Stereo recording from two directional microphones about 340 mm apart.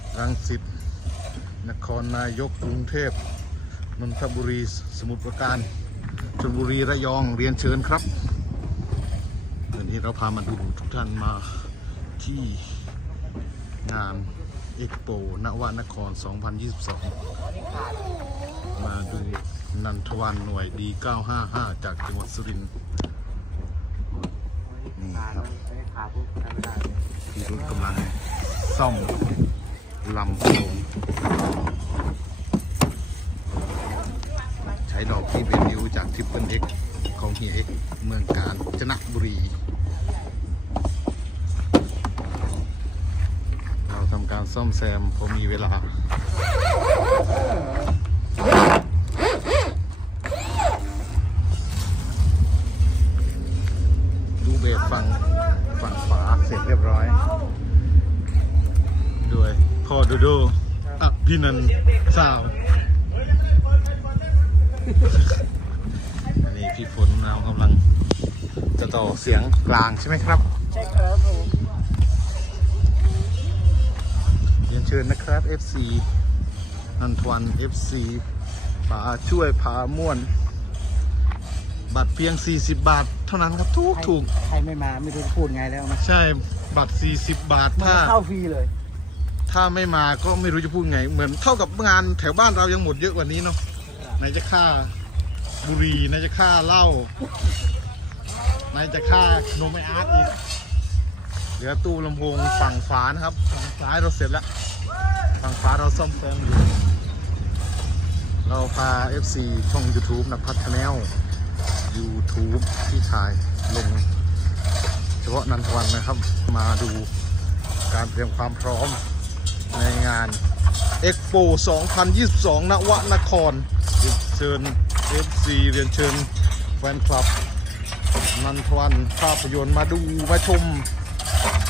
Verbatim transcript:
รังสิตนครนายกกรุงเทพนนทบุรีสมุทรปราการชลบุรีระยองเรียนเชิญครับวันนี้เราพามาดูทุกท่านมาที่งานเอ็กโปนวนครสองพันยี่สิบสองมาดูนันทวันหน่วยดีเก้าห้าห้าจากจังหวัดสุรินทร์นี่ครับที่รถกำลังซ่อมลำโพงใช้ดอกที่เป็นนิ้วจากทิปเปิลเอ็กของเฮียเอ็กเมืองกาญจนบุรีเราทำการซ่อมแซมพอมีเวลาดูเบรกฝั่งฝั่งขวาเสร็จเรียบร้อยด้วยคอดูดูอ่ะพี่นันสาวอันนี้พี่ฝนเรากำลังจะต่อเสียงกลางใช่ไหมครับใช่ครับผมเรียนเชิญนะครับ เอฟ ซี นันทวัน เอฟ ซี พาช่วยพาม่วนบัตรเพียงสี่สิบบาทเท่านั้นครับทุกถูกใครไม่มาไม่รู้พูดไงแล้วนะใช่บัตรสี่สิบบาทถ้าเข้าฟรีเลยถ้าไม่มาก็ไม่รู้จะพูดไงเหมือนเท่ากับงานแถวบ้านเรายังหมดเยอะกว่านี้เนาะไหนจะค่าบุหรี่ไหนจะค่าเหล้าไหนจะค่านมไออาร์ตอีกเหลือตู้ลำโพงฝั่งฝานะครับฝั่งซ้ายเราเสร็จแล้วฝั่งขวาเราซ่อมแซมอยู่เราพา เอฟ ซี ช่อง ยูทูบ นักพัฒนายูทูบที่ถ่ายลงเฉพาะนันทวันนะครับมาดูการเตรียมความพร้อมในงานเอ็กโปสองพันยี่สิบสองนวนครเชิญ เอฟ ซี เรียนเชิญแฟนคลับนันทวันภาพยนตร์มาดูมาชม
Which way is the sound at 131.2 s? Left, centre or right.
Centre.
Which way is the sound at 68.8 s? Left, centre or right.
Centre.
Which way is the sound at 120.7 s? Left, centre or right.
Centre.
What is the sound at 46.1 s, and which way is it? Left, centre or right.
Dog, centre.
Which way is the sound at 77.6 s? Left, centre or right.
Left.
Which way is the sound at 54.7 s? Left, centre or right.
Centre.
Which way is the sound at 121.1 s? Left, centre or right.
Centre.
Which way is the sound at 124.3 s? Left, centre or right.
Centre.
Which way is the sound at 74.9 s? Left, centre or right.
Centre.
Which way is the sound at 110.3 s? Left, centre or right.
Centre.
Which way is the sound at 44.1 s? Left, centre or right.
Centre.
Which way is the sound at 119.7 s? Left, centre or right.
Centre.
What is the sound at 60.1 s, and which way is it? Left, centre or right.
Speech, centre.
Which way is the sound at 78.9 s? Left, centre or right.
Centre.